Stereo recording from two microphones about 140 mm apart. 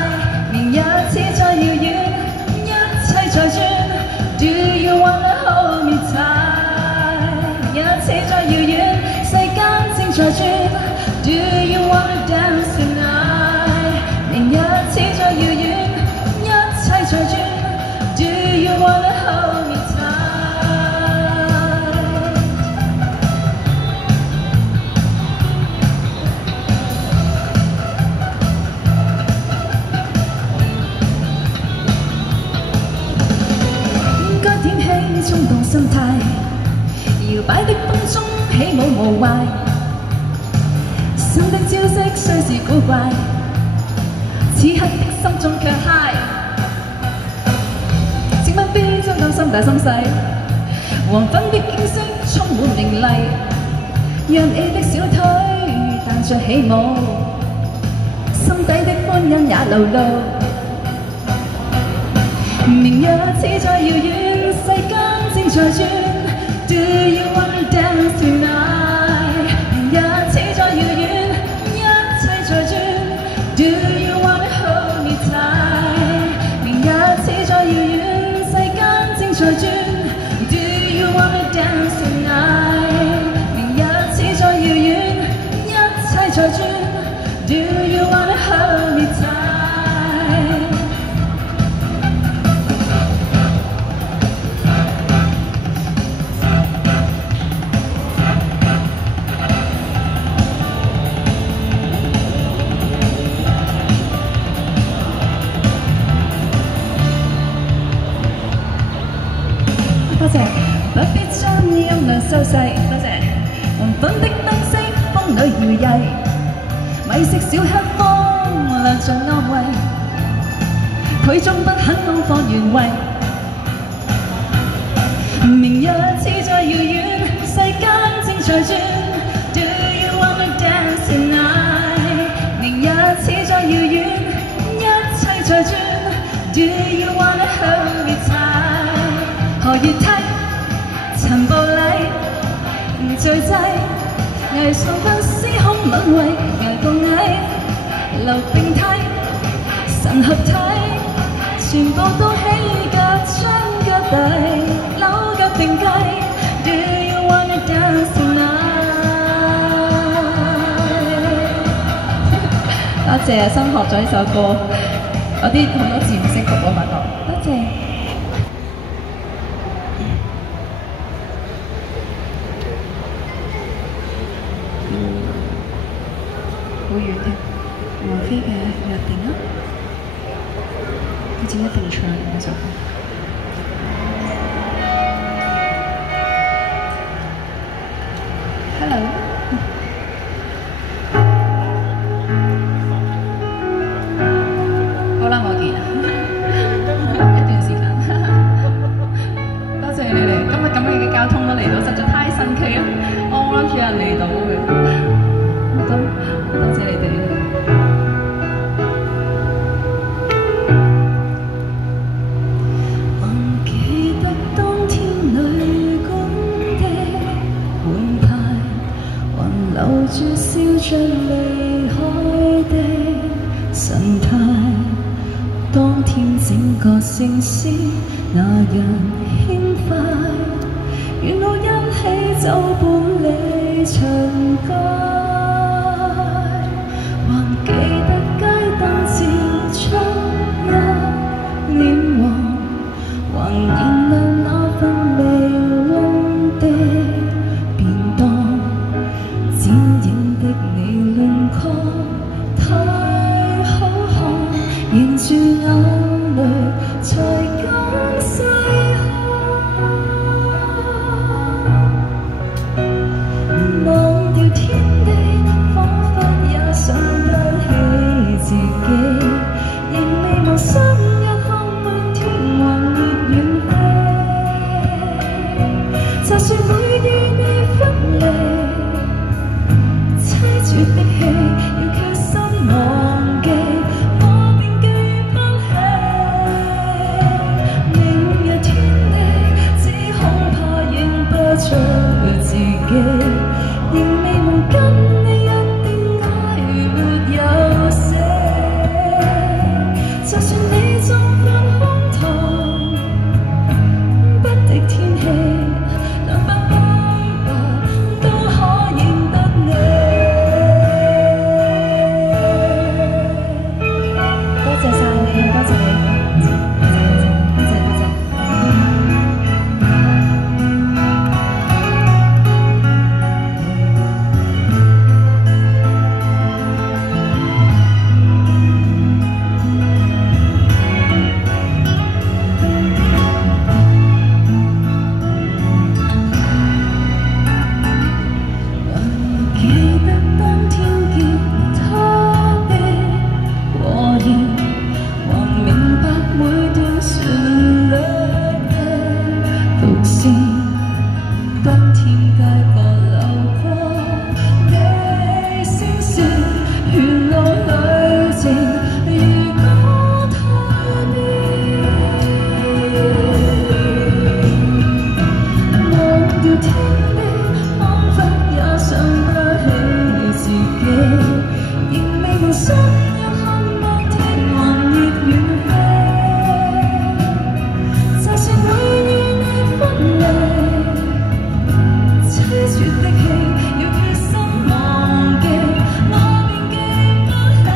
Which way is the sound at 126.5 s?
35° right (ahead or behind).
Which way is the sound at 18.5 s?
30° right (ahead or behind).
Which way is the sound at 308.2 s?
35° right (ahead or behind).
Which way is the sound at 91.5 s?
35° right (ahead or behind).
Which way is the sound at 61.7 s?
35° right (ahead or behind).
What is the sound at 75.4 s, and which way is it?
Music, 35° right (ahead or behind).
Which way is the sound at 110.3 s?
40° right (ahead or behind).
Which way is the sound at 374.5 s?
30° right (ahead or behind).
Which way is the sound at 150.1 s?
35° right (ahead or behind).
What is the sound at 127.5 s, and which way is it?
Music, 35° right (ahead or behind).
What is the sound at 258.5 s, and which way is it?
Music, 35° right (ahead or behind).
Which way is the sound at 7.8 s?
30° right (ahead or behind).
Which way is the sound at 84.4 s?
35° right (ahead or behind).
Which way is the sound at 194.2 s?
30° right (ahead or behind).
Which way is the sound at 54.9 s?
35° right (ahead or behind).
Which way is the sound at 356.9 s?
35° right (ahead or behind).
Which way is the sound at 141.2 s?
30° right (ahead or behind).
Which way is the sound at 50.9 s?
35° right (ahead or behind).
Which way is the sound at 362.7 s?
30° right (ahead or behind).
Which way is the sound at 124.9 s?
35° right (ahead or behind).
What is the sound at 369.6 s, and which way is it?
Music, 25° right (ahead or behind).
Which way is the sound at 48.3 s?
35° right (ahead or behind).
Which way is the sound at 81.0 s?
35° right (ahead or behind).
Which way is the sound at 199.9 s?
30° right (ahead or behind).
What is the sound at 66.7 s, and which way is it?
Singing, 35° right (ahead or behind).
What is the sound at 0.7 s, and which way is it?
Music, 30° right (ahead or behind).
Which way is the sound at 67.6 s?
35° right (ahead or behind).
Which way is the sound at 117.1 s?
30° right (ahead or behind).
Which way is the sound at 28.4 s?
30° right (ahead or behind).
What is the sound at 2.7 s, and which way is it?
Music, 30° right (ahead or behind).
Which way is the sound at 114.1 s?
30° right (ahead or behind).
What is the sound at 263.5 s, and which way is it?
Music, 35° right (ahead or behind).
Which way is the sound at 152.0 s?
35° right (ahead or behind).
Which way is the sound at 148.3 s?
30° right (ahead or behind).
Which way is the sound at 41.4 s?
30° right (ahead or behind).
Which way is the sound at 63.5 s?
35° right (ahead or behind).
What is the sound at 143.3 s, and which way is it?
Music, 35° right (ahead or behind).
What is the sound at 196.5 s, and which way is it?
Music, 30° right (ahead or behind).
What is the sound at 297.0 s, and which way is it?
Music, 35° right (ahead or behind).